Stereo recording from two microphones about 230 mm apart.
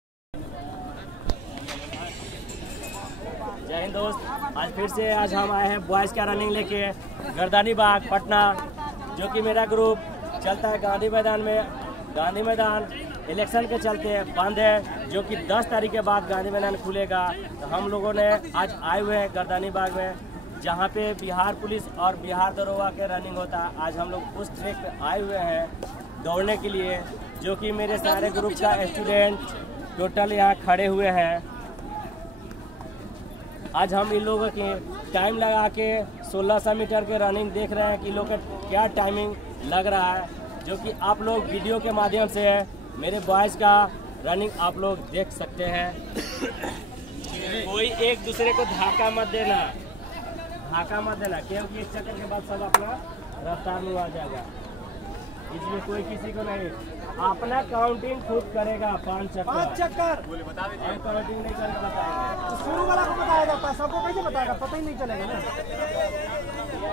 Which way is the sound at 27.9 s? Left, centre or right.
Left.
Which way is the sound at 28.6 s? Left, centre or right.
Centre.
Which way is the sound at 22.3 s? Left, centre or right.
Centre.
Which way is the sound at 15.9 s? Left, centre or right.
Centre.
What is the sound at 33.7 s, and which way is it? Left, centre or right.
Speech, centre.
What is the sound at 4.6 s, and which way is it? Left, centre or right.
Speech, centre.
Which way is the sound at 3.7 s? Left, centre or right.
Centre.